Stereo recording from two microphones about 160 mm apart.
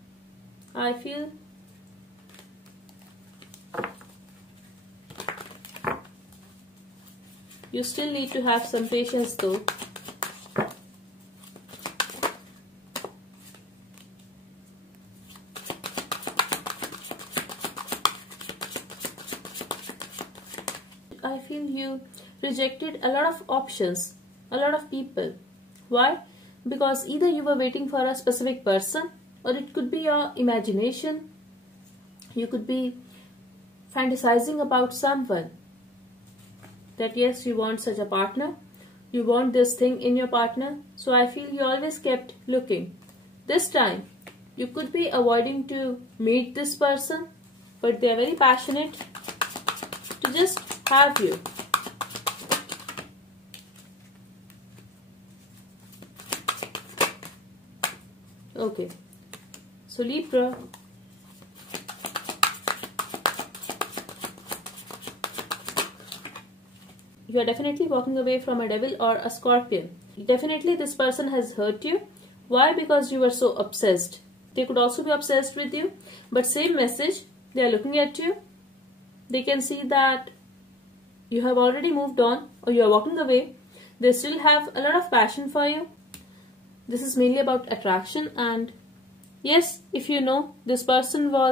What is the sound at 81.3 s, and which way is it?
Speech, 25° left (ahead or behind).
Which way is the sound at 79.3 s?
25° left (ahead or behind).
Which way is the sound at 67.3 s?
30° left (ahead or behind).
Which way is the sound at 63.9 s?
25° left (ahead or behind).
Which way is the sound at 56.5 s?
25° left (ahead or behind).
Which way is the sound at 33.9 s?
25° left (ahead or behind).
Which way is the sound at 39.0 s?
25° left (ahead or behind).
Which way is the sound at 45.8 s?
25° left (ahead or behind).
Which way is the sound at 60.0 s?
30° left (ahead or behind).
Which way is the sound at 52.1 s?
30° left (ahead or behind).